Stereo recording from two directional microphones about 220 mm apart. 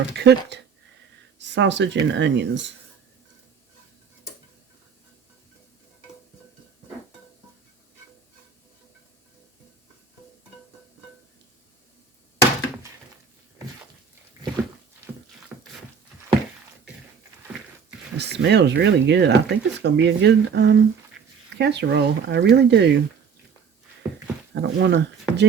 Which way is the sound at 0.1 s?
50° right (ahead or behind).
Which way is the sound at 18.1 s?
50° right (ahead or behind).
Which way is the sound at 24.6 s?
50° right (ahead or behind).